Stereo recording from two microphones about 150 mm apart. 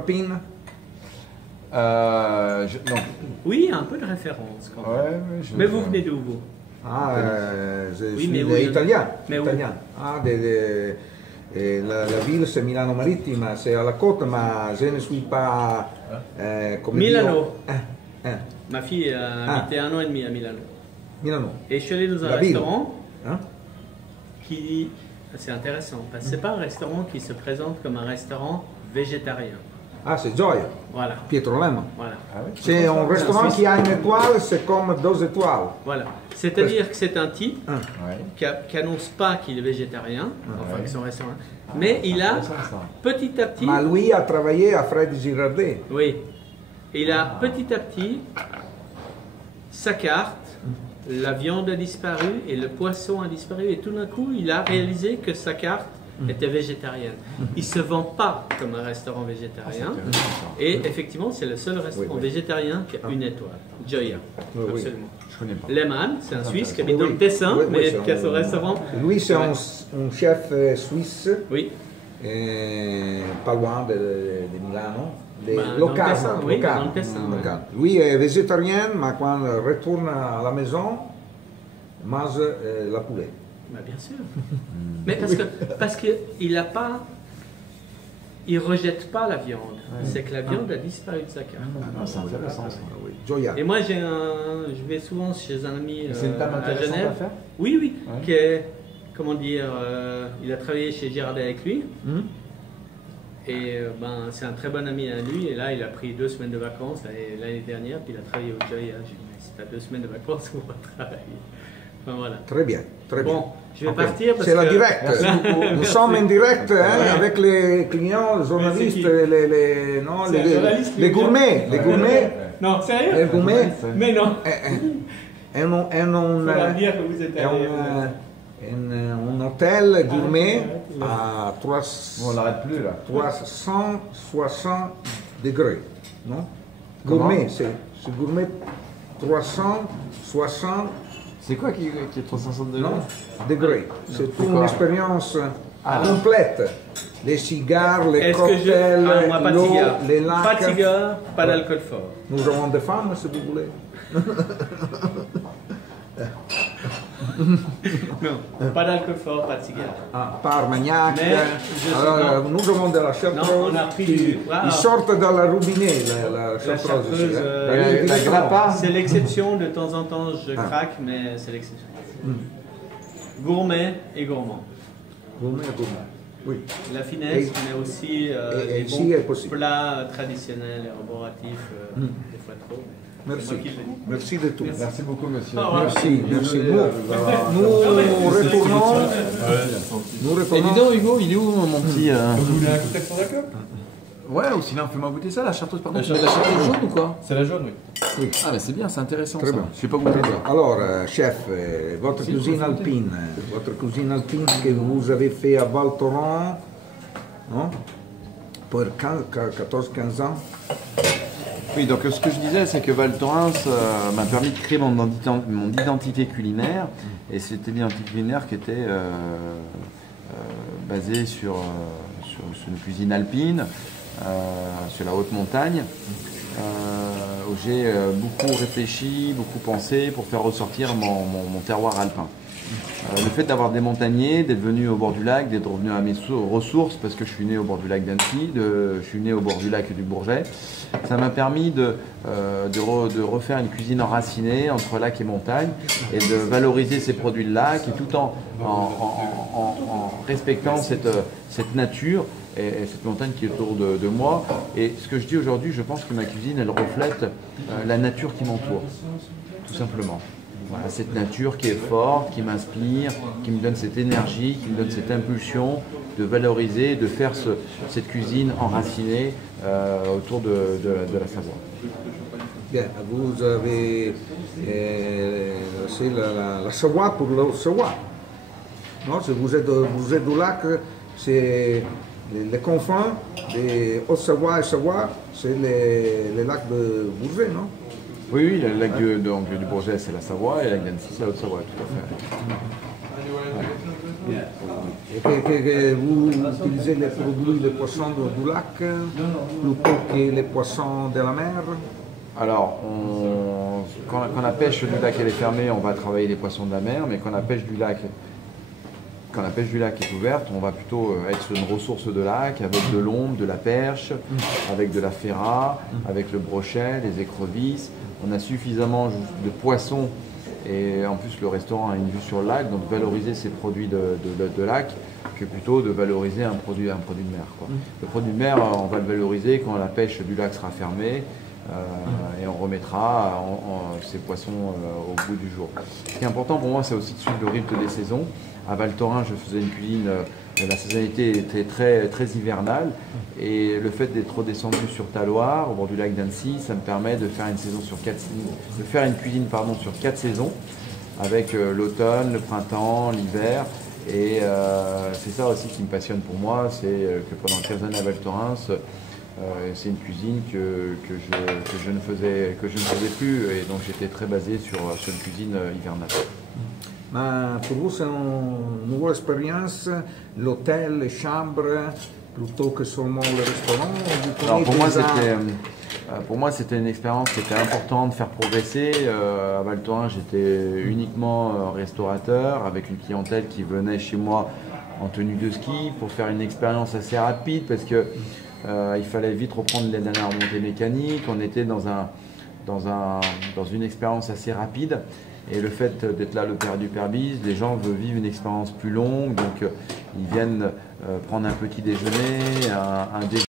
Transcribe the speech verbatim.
Pin. Euh, je, non. Oui, un peu de référence quand même. Ouais, mais je, mais vous venez d'où vous? Ah, euh, je oui, suis oui, italien. Mais italien. Ah, de, de, de, la, la ville c'est Milano Marittima, c'est à la côte, mais je ne suis pas. Euh, Milano. Ah, ah. Ma fille a habité ah. un an et demi à Milano. Milano. Et je suis allé dans un la restaurant hein? qui. C'est intéressant, parce que ce n'est pas un restaurant qui se présente comme un restaurant végétarien. Ah, c'est Gioia. Voilà. Pietro Lemon. Voilà. Ah oui, c'est un restaurant qui a une étoile, c'est comme deux étoiles. Voilà. C'est-à-dire que c'est un type ah. qui n'annonce pas qu'il est végétarien, ah, enfin ouais. que son restaurant, ah, mais il a petit à petit... Mais lui a travaillé à Fred Girardet. Oui. Il a ah. petit à petit sa carte. La viande a disparu et le poisson a disparu et tout d'un coup il a réalisé que sa carte était végétarienne. Il ne se vend pas comme un restaurant végétarien et effectivement c'est le seul restaurant oui, oui. végétarien qui a une étoile, Gioia. Oui, absolument. Oui. Je connais pas. Lehmann, c'est un Suisse qui habite oui, dans le Tessin oui, oui, mais qui a son restaurant. Lui c'est un, un chef suisse, oui. et pas loin de, de Milano. Bah, local, Tessin, oui, local, Tessin, local. Oui. Lui est végétarien, mais quand il retourne à la maison, mange euh, la poulet. Bah, bien sûr. Mais parce que parce qu'il n'a pas, il rejette pas la viande. Oui. C'est que la viande ah. a disparu de sa carte. Ah, c'est intéressant. Oui. Gioia. Et moi j'ai un, je vais souvent chez un ami euh, à Genève. À faire oui, oui. Ouais. Qui est, comment dire, euh, il a travaillé chez Girardet avec lui. Mmh. Et ben, c'est un très bon ami à lui, et là il a pris deux semaines de vacances l'année dernière, puis il a travaillé au Gioia. J'ai dit, si tu as deux semaines de vacances, on va travailler. Enfin, voilà. Très bien, très bien. Bon, je vais okay. partir parce que... C'est la direct. Nous sommes en direct hein, ouais. avec les clients, les journalistes, les, les, non, les, les, les gourmets. Les gourmets. Non, sérieux? Les gourmets. Mais non. Et on, et on, il faut dire que vous êtes allé... Un hôtel gourmet ah, à trois, bon, plus, là. trois cent soixante degrés. Non? Gourmet, c'est gourmet trois cent soixante. C'est quoi qui, qui est trois cent soixante degrés? degrés. C'est une expérience ah, complète. Les cigares, les cocktails, ah, l'eau, les lacs. Pas de cigares, pas d'alcool fort. Nous avons des femmes si vous voulez. Non, pas d'alcool fort, pas de cigare. Ah, pas Armagnac. Alors, nous avons de la chartreuse. Qui, wow. Ils sortent dans la robinet, la, la chartreuse. Euh, la grappa. C'est l'exception, de temps en temps je ah. craque, mais c'est l'exception. Mm. Gourmet et gourmand. Gourmet et gourmand, oui. La finesse, et, mais aussi euh, et, les et bons plats traditionnels et roboratifs, euh, mm. des fois trop. Merci. Merci de tout. Merci, merci beaucoup, monsieur. Merci, merci. Nous, nous retournons. Nous retournons. Et dis donc, Hugo, il est où, mon petit euh... Vous voulez un cocktail sans alcool? Ouais, ou sinon, fais-moi goûter ça, la chartreuse, pardon. La chartreuse jaune ou quoi? C'est la jaune, oui. oui. Ah, mais c'est bien, c'est intéressant. Très ça. Bien. Je sais pas goûter ça. Alors, euh, chef, euh, votre cuisine alpine, votre cuisine alpine que vous avez fait à Val Thorens, Hein? Pour quatorze quinze ans. Oui, donc ce que je disais, c'est que Val Thorens euh, m'a permis de créer mon, mon identité culinaire, et c'était une identité culinaire qui était euh, euh, basée sur, euh, sur, sur une cuisine alpine, euh, sur la haute montagne, euh, où j'ai euh, beaucoup réfléchi, beaucoup pensé pour faire ressortir mon, mon, mon terroir alpin. Euh, le fait d'avoir des montagnais, d'être venu au bord du lac, d'être revenu à mes ressources, parce que je suis né au bord du lac d'Annecy, je suis né au bord du lac du Bourget, ça m'a permis de, euh, de, re, de refaire une cuisine enracinée entre lac et montagne, et de valoriser ces produits de lac, et tout en, en, en, en, en respectant cette, cette nature et, et cette montagne qui est autour de, de moi. Et ce que je dis aujourd'hui, je pense que ma cuisine, elle reflète euh, la nature qui m'entoure, tout simplement. Voilà, cette nature qui est forte, qui m'inspire, qui me donne cette énergie, qui me donne cette impulsion de valoriser, de faire ce, cette cuisine enracinée euh, autour de, de, de la Savoie. Bien, vous avez euh, c'est la, la, la Savoie pour le Savoie. Non, vous êtes, vous êtes du lac, c'est les confins de Haute-Savoie et Savoie, c'est les, les lacs de Bourget, non? Oui, oui, le lac de, donc, du Bourget, c'est la Savoie, et le lac d'Annecy, c'est la Haute-Savoie, tout à fait. Ouais. Et que, que, que vous utilisez les produits, les poissons du lac, plutôt que les poissons de la mer? Alors, on, quand, quand la pêche du lac elle est fermée, on va travailler les poissons de la mer, mais quand la pêche du lac, quand la pêche du lac est ouverte, on va plutôt être sur une ressource de lac avec de l'ombre, de la perche, avec de la ferra, avec le brochet, les écrevisses. On a suffisamment de poissons, et en plus le restaurant a une vue sur le lac, donc valoriser ces produits de, de, de, de lac que plutôt de valoriser un produit, un produit de mer, quoi. Le produit de mer, on va le valoriser quand la pêche du lac sera fermée, euh, et on remettra en, en, ces poissons euh, au bout du jour. Ce qui est important pour moi, c'est aussi de suivre le rythme des saisons. À Val Thorens, je faisais une cuisine, euh, la saisonnalité était très, très hivernale, et le fait d'être redescendu sur Taloir, au bord du lac d'Annecy, ça me permet de faire une saison sur quatre, de faire une cuisine pardon, sur quatre saisons, avec euh, l'automne, le printemps, l'hiver. Et euh, c'est ça aussi qui me passionne pour moi, c'est que pendant quinze années à Val Thorens, euh, c'est une cuisine que, que, je, que, je ne faisais, que je ne faisais plus, et donc j'étais très basé sur, sur une cuisine hivernale. Mais pour vous, c'est une nouvelle expérience, l'hôtel, les chambres, plutôt que seulement le restaurant? Alors pour, moi, euh, pour moi, c'était une expérience qui était importante de faire progresser. Euh, à Val Thorens, j'étais uniquement restaurateur, avec une clientèle qui venait chez moi en tenue de ski pour faire une expérience assez rapide, parce qu'il euh, fallait vite reprendre les dernières montées mécaniques. On était dans, un, dans, un, dans une expérience assez rapide. Et le fait d'être là le père du Perbise, les gens veulent vivre une expérience plus longue, donc euh, ils viennent euh, prendre un petit déjeuner, un, un déjeuner.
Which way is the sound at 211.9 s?
25° left (ahead or behind).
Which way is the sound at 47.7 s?
5° left (ahead or behind).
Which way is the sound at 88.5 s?
10° left (ahead or behind).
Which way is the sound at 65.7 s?
5° left (ahead or behind).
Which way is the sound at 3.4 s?
15° left (ahead or behind).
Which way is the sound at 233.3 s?
20° left (ahead or behind).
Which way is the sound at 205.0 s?
20° right (ahead or behind).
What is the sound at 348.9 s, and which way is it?
Speech, 20° left (ahead or behind).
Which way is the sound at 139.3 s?
20° right (ahead or behind).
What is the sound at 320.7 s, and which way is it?
A man's voice, 20° left (ahead or behind).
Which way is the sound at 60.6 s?
5° left (ahead or behind).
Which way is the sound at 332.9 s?
20° left (ahead or behind).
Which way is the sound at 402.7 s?
20° left (ahead or behind).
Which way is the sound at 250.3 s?
15° left (ahead or behind).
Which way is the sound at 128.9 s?
20° right (ahead or behind).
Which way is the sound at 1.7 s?
25° left (ahead or behind).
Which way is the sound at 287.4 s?
30° right (ahead or behind).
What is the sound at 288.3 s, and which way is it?
Speech, 15° left (ahead or behind).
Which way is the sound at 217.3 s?
20° left (ahead or behind).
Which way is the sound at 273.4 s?
30° right (ahead or behind).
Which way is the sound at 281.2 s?
30° right (ahead or behind).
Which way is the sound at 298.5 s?
35° right (ahead or behind).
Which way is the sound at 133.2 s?
20° right (ahead or behind).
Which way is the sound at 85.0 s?
10° left (ahead or behind).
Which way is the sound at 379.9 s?
15° left (ahead or behind).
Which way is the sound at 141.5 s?
25° left (ahead or behind).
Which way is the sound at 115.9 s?
25° right (ahead or behind).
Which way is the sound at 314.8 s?
20° left (ahead or behind).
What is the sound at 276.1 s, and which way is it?
Speech, 30° right (ahead or behind).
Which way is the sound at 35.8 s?
5° left (ahead or behind).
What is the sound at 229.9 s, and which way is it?
Speech, 20° left (ahead or behind).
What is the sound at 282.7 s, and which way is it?
Speech, 30° right (ahead or behind).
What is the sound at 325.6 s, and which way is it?
A man's voice, 20° left (ahead or behind).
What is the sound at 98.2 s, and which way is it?
Speech, 10° left (ahead or behind).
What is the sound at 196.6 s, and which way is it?
Speech, 40° left (ahead or behind).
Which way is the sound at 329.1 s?
20° left (ahead or behind).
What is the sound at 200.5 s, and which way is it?
Speech, 30° right (ahead or behind).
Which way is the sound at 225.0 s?
15° left (ahead or behind).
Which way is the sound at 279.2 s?
25° right (ahead or behind).